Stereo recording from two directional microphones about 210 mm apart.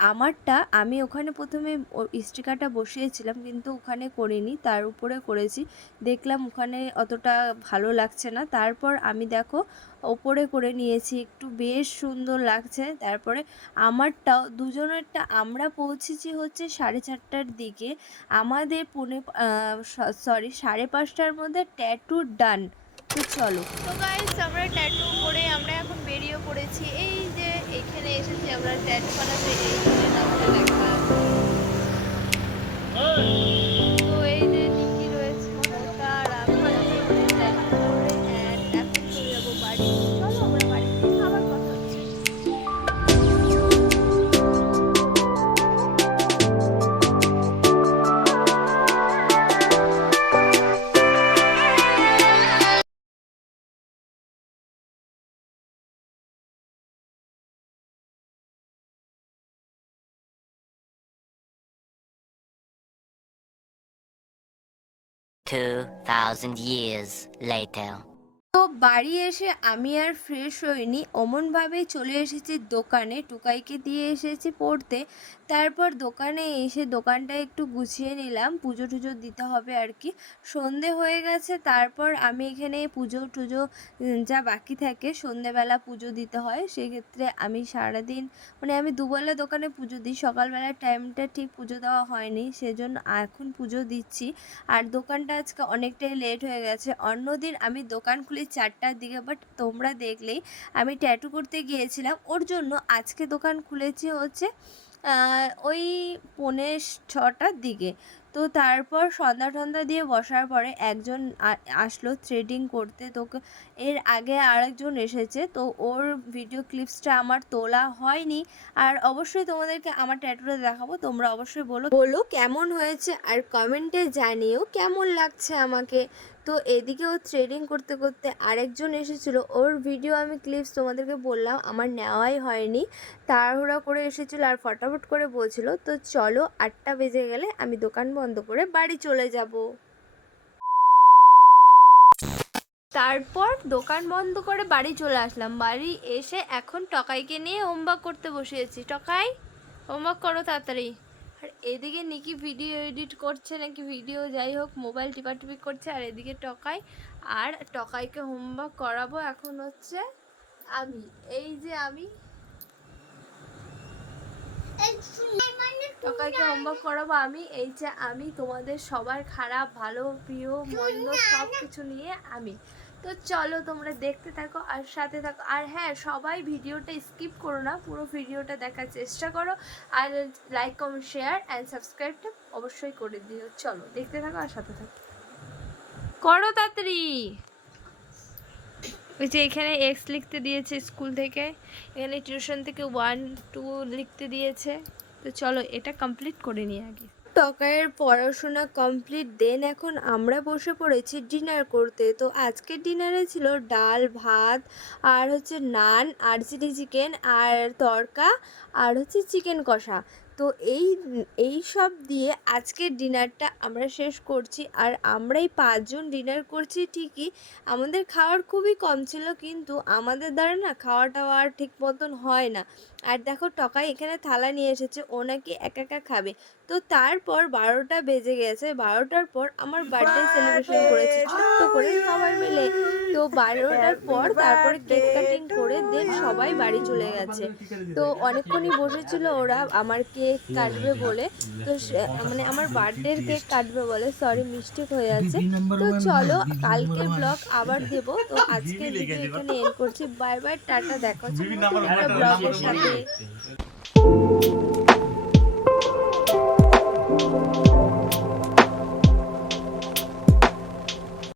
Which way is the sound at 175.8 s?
Centre (ahead or behind).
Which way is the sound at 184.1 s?
Centre (ahead or behind).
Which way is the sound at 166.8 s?
5° right (ahead or behind).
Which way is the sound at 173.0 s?
Centre (ahead or behind).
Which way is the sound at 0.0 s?
30° left (ahead or behind).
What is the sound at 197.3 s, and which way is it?
A woman's voice, 40° left (ahead or behind).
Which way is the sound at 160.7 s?
10° left (ahead or behind).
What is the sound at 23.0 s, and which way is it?
Speech, centre (ahead or behind).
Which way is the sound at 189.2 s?
10° right (ahead or behind).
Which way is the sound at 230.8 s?
65° left (ahead or behind).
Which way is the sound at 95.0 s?
35° left (ahead or behind).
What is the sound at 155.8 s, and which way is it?
A woman's voice, 5° right (ahead or behind).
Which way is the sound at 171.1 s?
35° right (ahead or behind).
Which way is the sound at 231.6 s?
25° left (ahead or behind).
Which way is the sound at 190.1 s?
5° right (ahead or behind).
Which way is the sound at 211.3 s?
25° left (ahead or behind).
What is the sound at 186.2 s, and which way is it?
A woman's voice, 5° left (ahead or behind).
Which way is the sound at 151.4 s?
15° right (ahead or behind).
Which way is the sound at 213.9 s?
30° left (ahead or behind).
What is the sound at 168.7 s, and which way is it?
A woman's voice, centre (ahead or behind).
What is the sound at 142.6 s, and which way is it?
A woman's voice, 10° left (ahead or behind).